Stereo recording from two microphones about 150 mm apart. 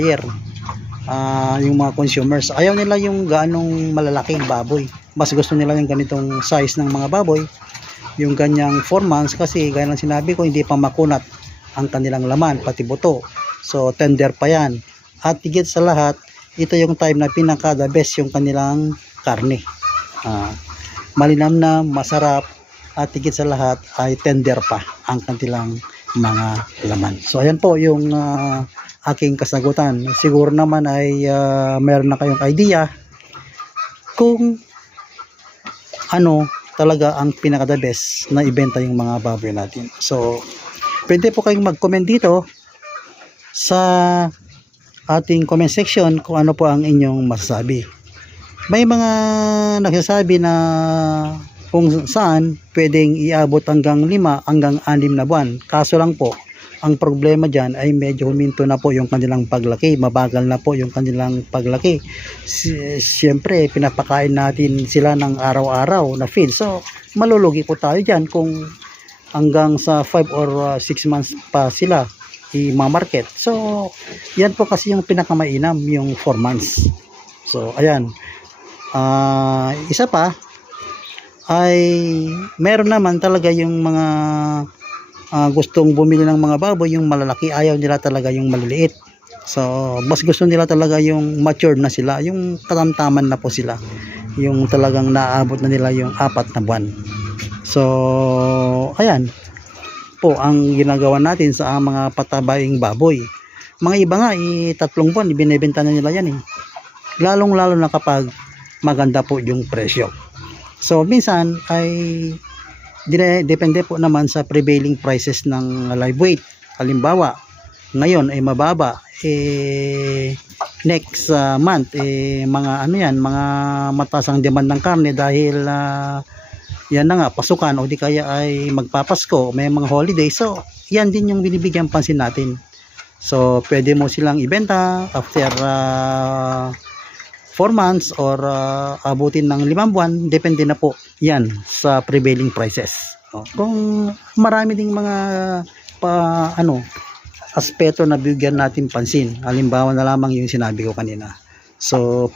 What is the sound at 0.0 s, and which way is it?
Speech, centre (ahead or behind).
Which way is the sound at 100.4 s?
10° right (ahead or behind).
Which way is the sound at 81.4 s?
5° right (ahead or behind).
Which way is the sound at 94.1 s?
15° right (ahead or behind).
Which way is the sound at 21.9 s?
Centre (ahead or behind).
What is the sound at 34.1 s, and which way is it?
Speech, 5° right (ahead or behind).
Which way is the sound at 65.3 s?
15° right (ahead or behind).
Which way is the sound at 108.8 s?
10° right (ahead or behind).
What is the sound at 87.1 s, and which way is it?
Speech, 5° right (ahead or behind).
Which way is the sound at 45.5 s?
Centre (ahead or behind).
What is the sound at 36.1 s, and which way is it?
Speech, 5° right (ahead or behind).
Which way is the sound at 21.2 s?
Centre (ahead or behind).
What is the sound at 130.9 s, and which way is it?
Speech, 5° right (ahead or behind).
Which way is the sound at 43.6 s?
5° right (ahead or behind).